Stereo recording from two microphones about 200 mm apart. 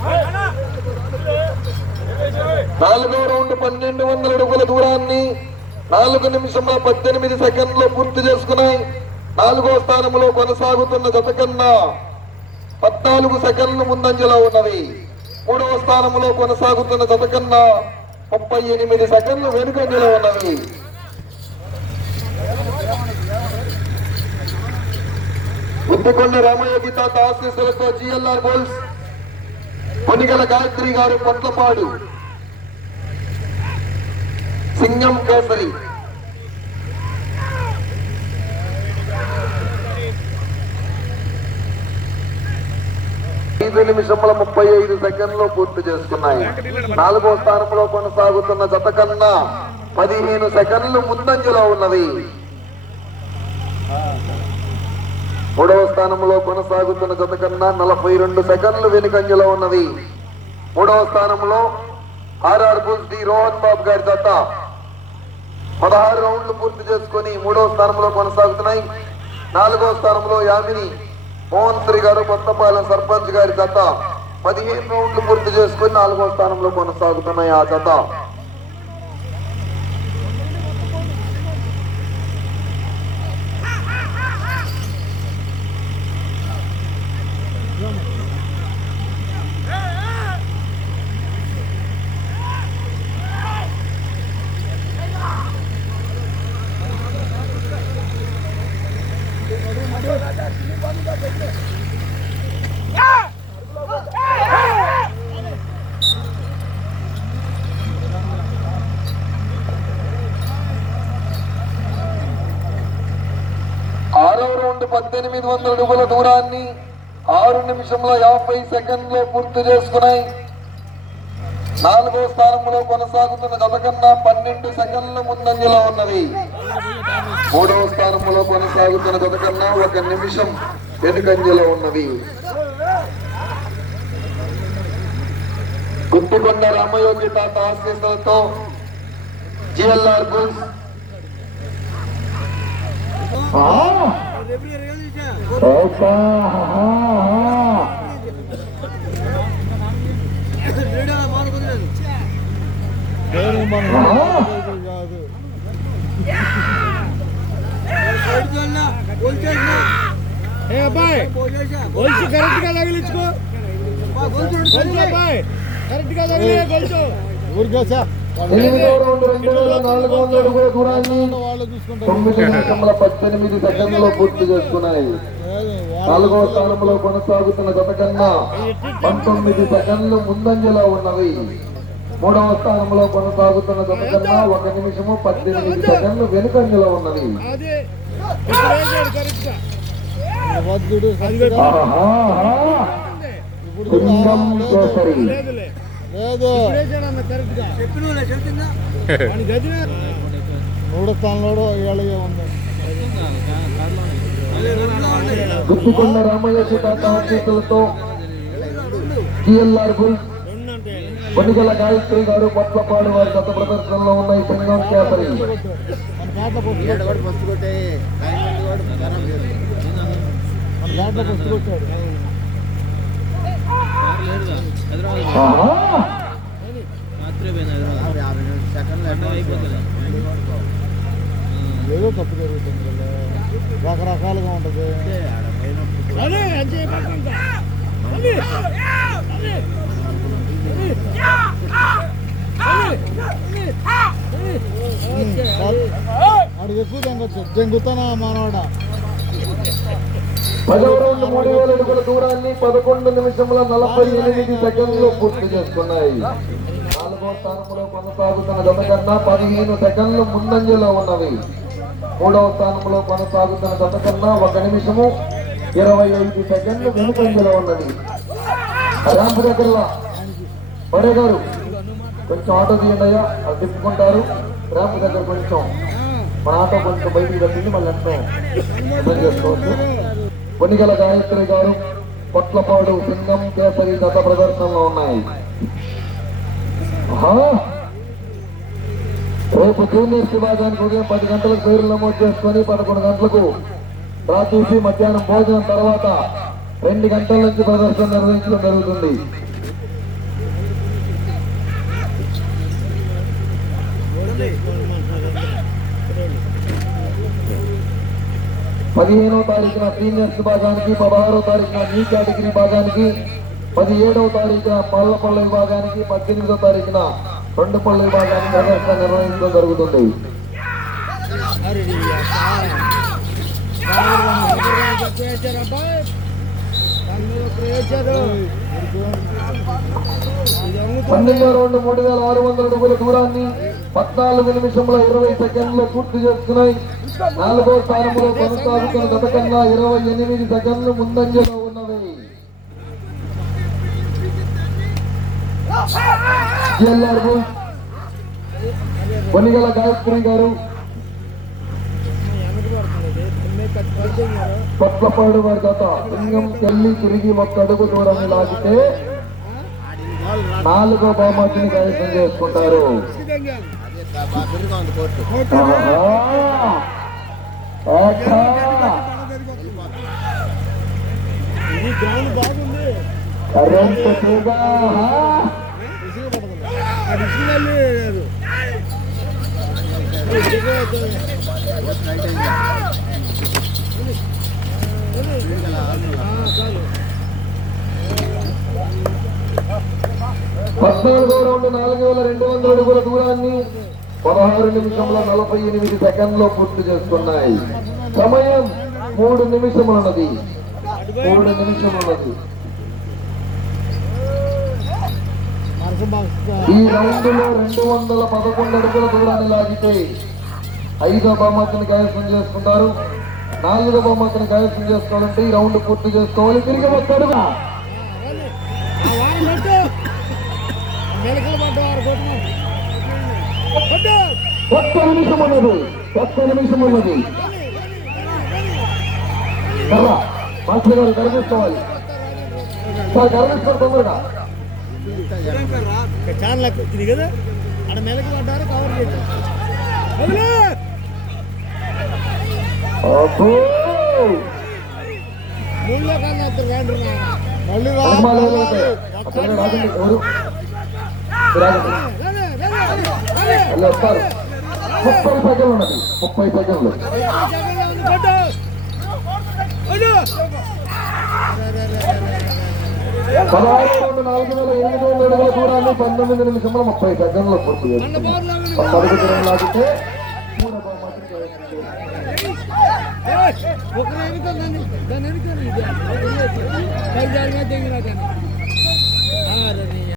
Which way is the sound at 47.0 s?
10° right (ahead or behind).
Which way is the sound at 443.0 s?
15° right (ahead or behind).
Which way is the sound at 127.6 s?
40° right (ahead or behind).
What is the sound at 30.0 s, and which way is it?
A man's voice, 25° right (ahead or behind).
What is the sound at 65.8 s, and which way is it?
A man's voice, 10° right (ahead or behind).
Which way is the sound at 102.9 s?
15° left (ahead or behind).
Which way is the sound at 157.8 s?
Centre (ahead or behind).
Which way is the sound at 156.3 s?
Centre (ahead or behind).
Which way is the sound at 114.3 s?
25° right (ahead or behind).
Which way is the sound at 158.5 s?
60° left (ahead or behind).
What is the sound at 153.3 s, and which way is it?
Speech, centre (ahead or behind).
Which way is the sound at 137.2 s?
30° right (ahead or behind).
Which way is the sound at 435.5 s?
55° left (ahead or behind).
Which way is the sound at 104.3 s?
5° right (ahead or behind).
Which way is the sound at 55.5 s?
10° right (ahead or behind).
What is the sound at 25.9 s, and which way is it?
A man's voice, 40° right (ahead or behind).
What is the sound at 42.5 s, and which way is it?
Vehicle, 45° right (ahead or behind).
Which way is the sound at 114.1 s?
25° right (ahead or behind).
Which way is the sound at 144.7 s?
60° left (ahead or behind).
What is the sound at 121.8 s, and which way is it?
A man's voice, 30° right (ahead or behind).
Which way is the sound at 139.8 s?
40° right (ahead or behind).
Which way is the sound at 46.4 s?
45° left (ahead or behind).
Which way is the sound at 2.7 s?
30° right (ahead or behind).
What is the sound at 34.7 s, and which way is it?
Music, 25° right (ahead or behind).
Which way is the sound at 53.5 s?
40° right (ahead or behind).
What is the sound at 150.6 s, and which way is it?
Vehicle, 60° left (ahead or behind).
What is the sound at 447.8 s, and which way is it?
Speech, 35° left (ahead or behind).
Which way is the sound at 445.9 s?
50° left (ahead or behind).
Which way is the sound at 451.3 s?
5° left (ahead or behind).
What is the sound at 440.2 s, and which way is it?
Speech, 50° left (ahead or behind).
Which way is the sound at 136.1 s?
30° right (ahead or behind).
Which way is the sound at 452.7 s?
5° left (ahead or behind).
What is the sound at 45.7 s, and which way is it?
A man's voice, 10° right (ahead or behind).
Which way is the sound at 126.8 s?
10° right (ahead or behind).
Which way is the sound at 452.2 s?
50° left (ahead or behind).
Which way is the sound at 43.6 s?
5° right (ahead or behind).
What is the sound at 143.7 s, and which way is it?
Speech, 35° left (ahead or behind).